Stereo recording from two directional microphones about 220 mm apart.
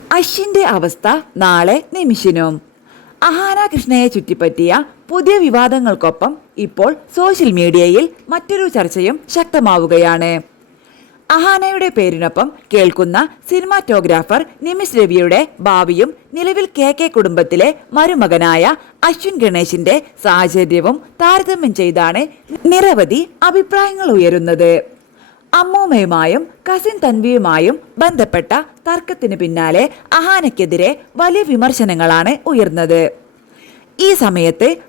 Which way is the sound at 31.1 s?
35° left (ahead or behind).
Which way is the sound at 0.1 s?
45° left (ahead or behind).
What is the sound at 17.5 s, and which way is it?
Speech, 45° left (ahead or behind).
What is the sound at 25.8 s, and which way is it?
Speech, 45° left (ahead or behind).